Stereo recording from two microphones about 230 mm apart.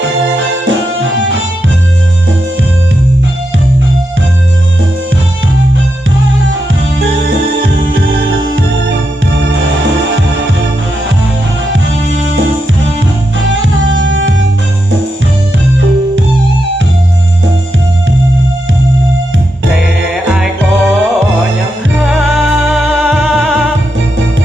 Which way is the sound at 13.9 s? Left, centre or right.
Right.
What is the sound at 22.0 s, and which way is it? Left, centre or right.
Music, centre.